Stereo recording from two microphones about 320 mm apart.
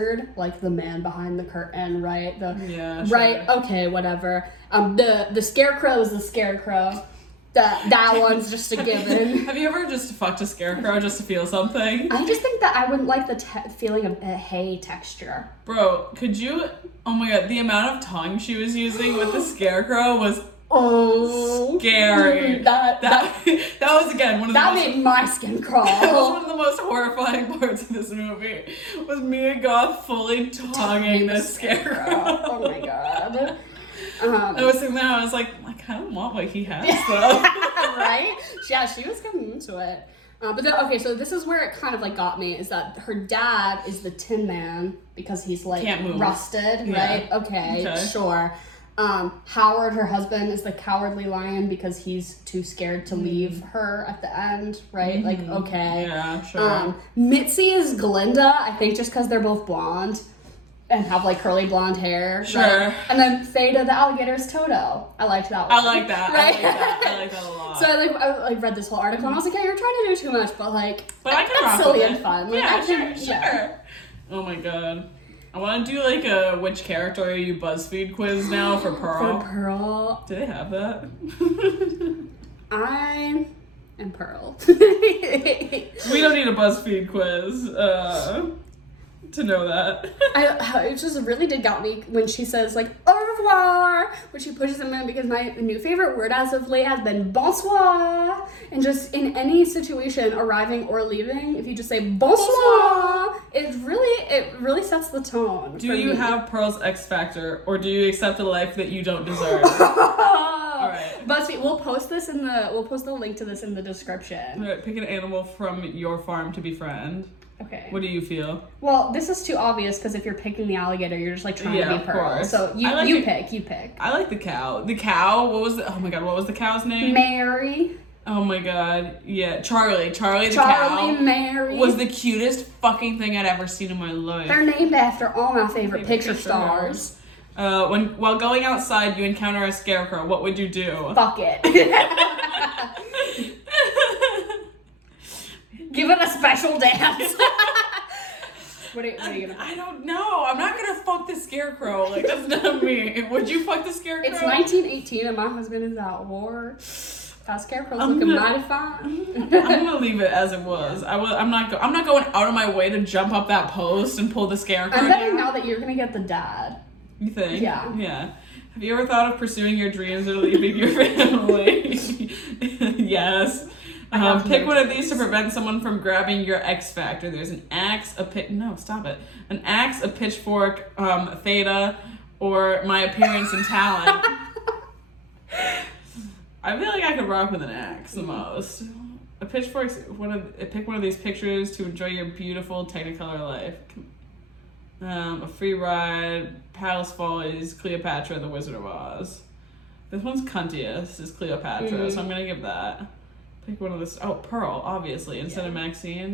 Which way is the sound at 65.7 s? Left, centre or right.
Centre.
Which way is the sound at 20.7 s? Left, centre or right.
Centre.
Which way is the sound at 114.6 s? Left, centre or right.
Centre.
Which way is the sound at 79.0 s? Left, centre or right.
Centre.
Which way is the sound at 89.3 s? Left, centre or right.
Centre.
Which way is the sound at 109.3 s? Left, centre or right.
Centre.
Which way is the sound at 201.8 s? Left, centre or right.
Centre.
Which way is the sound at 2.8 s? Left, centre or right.
Centre.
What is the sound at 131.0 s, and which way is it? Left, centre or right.
A woman's voice, centre.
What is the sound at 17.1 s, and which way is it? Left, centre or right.
Speech, centre.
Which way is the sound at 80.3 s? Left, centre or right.
Centre.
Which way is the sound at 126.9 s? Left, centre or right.
Centre.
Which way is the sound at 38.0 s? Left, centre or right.
Centre.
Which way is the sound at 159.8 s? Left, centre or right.
Centre.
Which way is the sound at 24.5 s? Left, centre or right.
Centre.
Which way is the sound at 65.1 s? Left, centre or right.
Centre.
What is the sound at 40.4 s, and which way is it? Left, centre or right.
A woman's voice, centre.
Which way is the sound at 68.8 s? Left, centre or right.
Centre.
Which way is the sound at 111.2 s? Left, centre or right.
Centre.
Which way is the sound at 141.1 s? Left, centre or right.
Centre.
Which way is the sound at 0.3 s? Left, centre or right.
Centre.